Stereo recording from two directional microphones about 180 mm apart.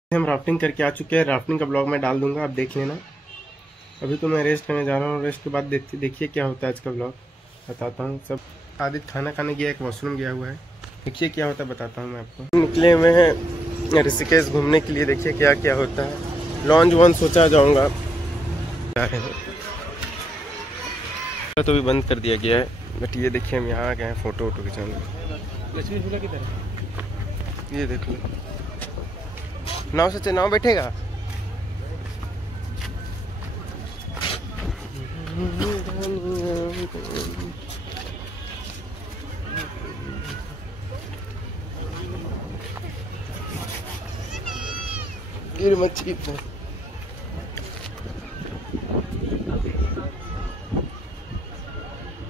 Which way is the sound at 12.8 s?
20° left (ahead or behind).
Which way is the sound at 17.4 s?
35° left (ahead or behind).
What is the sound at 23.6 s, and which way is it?
Speech, centre (ahead or behind).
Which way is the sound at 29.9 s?
20° left (ahead or behind).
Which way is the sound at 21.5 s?
35° left (ahead or behind).